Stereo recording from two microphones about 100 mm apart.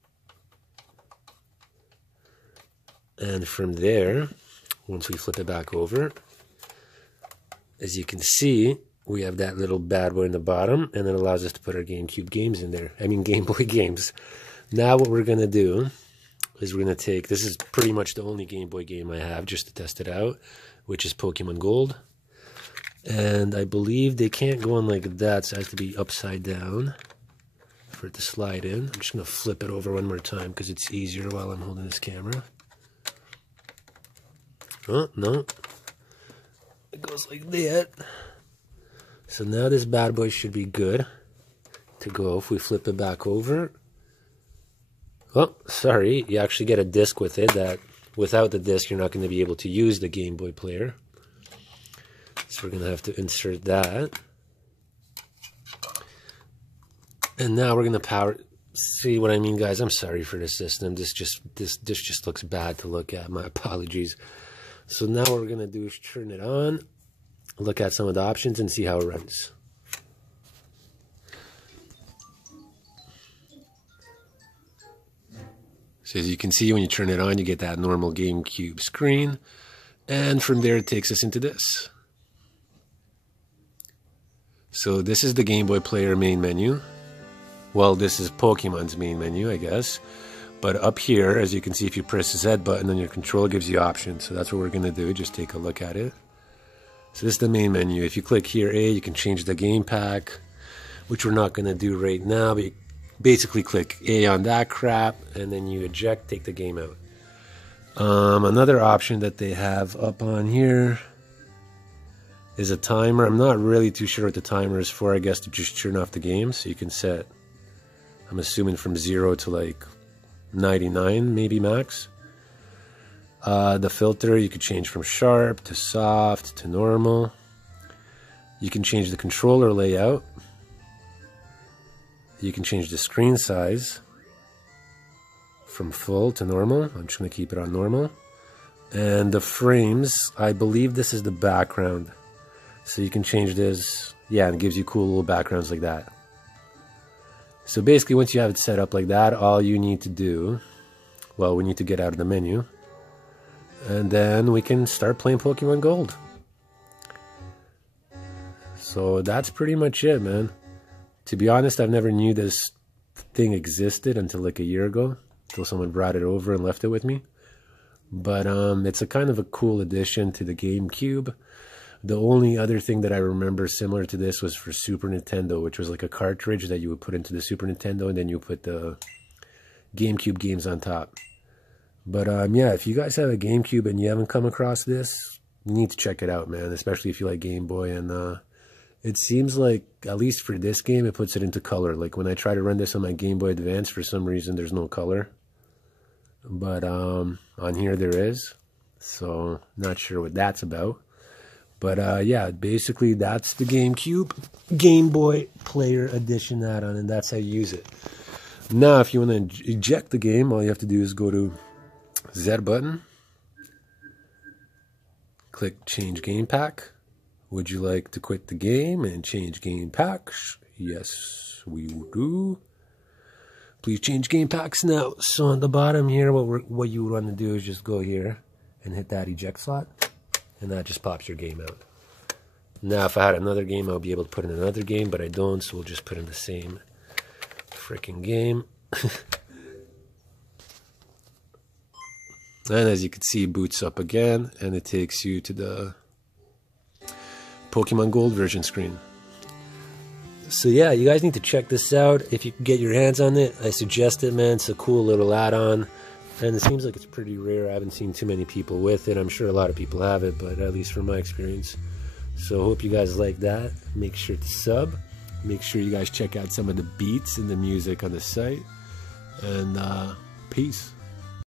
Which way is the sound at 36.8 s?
20° left (ahead or behind).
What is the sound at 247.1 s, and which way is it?
Speech, centre (ahead or behind).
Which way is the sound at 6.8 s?
Centre (ahead or behind).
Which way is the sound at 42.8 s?
35° left (ahead or behind).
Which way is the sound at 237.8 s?
5° left (ahead or behind).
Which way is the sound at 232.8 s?
10° left (ahead or behind).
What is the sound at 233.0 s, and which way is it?
Speech, centre (ahead or behind).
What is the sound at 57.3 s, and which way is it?
Speech, 5° left (ahead or behind).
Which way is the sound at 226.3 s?
5° left (ahead or behind).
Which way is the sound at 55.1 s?
90° right.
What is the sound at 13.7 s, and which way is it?
Speech, 25° left (ahead or behind).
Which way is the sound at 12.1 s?
40° left (ahead or behind).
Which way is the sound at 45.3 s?
20° left (ahead or behind).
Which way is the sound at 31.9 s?
30° left (ahead or behind).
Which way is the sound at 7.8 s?
Centre (ahead or behind).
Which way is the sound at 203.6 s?
15° left (ahead or behind).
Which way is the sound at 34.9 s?
20° left (ahead or behind).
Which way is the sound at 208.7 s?
10° left (ahead or behind).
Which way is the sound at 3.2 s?
10° left (ahead or behind).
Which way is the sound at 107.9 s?
5° left (ahead or behind).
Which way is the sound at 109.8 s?
20° right (ahead or behind).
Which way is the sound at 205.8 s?
30° left (ahead or behind).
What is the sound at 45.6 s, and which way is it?
Speech, 10° left (ahead or behind).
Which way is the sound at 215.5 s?
10° left (ahead or behind).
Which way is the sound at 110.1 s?
10° right (ahead or behind).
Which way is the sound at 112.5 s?
5° left (ahead or behind).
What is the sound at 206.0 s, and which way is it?
Speech, 15° left (ahead or behind).